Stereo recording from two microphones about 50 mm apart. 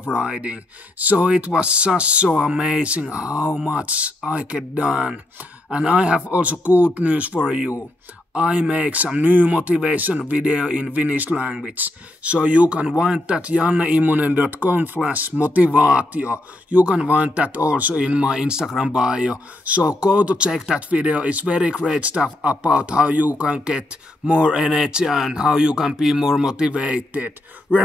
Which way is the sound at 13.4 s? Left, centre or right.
Right.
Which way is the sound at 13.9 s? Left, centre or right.
Right.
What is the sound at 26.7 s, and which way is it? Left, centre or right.
Speech, right.